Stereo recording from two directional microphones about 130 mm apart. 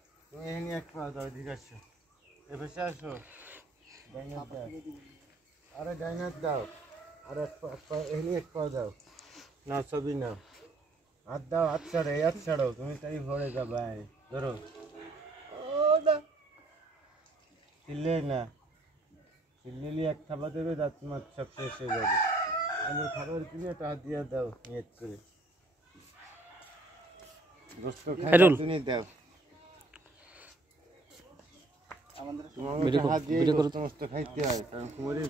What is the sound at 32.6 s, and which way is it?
Speech, 35° right (ahead or behind).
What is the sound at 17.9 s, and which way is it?
Speech, 50° right (ahead or behind).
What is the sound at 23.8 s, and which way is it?
Speech, 25° right (ahead or behind).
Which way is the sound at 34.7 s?
50° right (ahead or behind).